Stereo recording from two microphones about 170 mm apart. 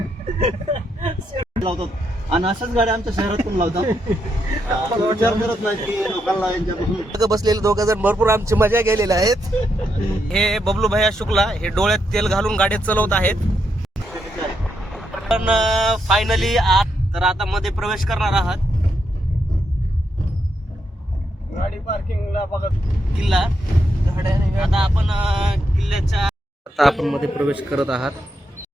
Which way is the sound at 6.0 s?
Centre (ahead or behind).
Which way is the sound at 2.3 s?
30° right (ahead or behind).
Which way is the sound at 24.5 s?
5° right (ahead or behind).